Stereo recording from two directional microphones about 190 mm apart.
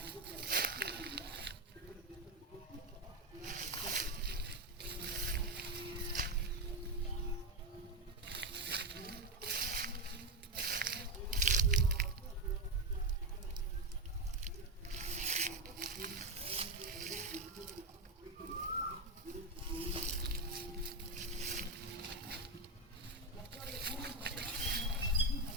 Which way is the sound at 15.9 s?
50° right (ahead or behind).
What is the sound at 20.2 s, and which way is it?
Music, 55° right (ahead or behind).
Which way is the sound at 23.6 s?
60° right (ahead or behind).